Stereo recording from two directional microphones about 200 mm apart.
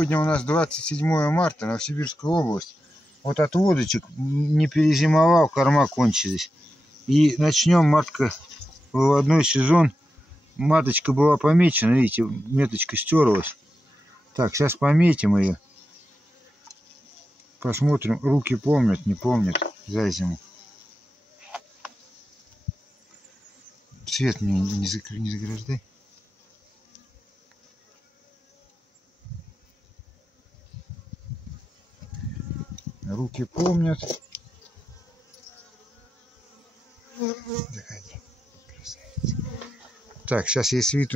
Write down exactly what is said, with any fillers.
Сегодня у нас двадцать седьмое марта, Новосибирская область. Вот от водочек не перезимовал, корма кончились. И начнем матковыводной сезон. Маточка была помечена, видите, меточка стерлась. Так, сейчас пометим ее. Посмотрим, руки помнят, не помнят за зиму. Свет мне не заграждай. Руки помнят. Заходи. Так, сейчас есть вид.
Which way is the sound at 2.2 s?
20° left (ahead or behind).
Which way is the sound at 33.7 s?
5° left (ahead or behind).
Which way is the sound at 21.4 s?
5° right (ahead or behind).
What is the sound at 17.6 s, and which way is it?
Speech, 10° right (ahead or behind).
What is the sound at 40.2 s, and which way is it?
Speech, 5° right (ahead or behind).